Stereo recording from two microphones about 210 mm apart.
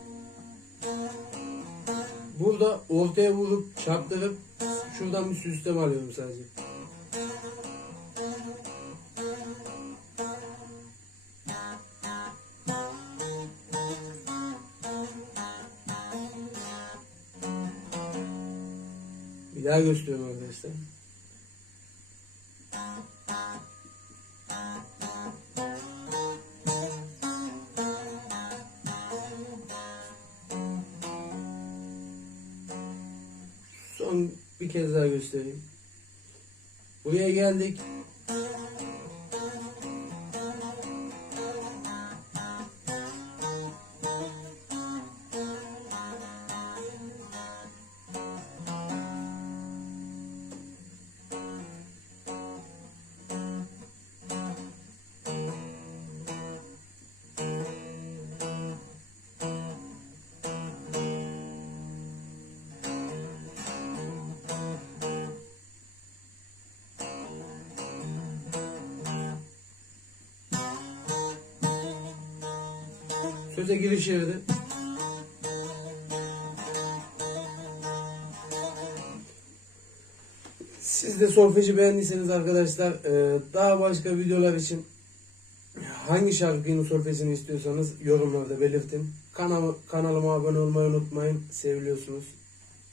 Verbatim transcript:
Burada ortaya vurup çarptırıp şuradan bir süsleme alıyorum sadece. Bir daha gösteriyorum arkadaşlar. Son bir kez daha göstereyim. Buraya geldik. Söze giriş yeri. Siz de solfeji beğendiyseniz arkadaşlar, daha başka videolar için hangi şarkının solfejini istiyorsanız yorumlarda belirtin. Kanal, kanalıma abone olmayı unutmayın. Seviliyorsunuz.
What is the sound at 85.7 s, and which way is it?
Speech, 15° right (ahead or behind).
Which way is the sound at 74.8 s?
35° right (ahead or behind).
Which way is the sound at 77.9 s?
35° right (ahead or behind).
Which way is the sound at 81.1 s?
15° right (ahead or behind).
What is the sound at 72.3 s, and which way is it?
Music, 35° right (ahead or behind).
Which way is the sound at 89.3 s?
15° right (ahead or behind).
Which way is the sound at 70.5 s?
30° right (ahead or behind).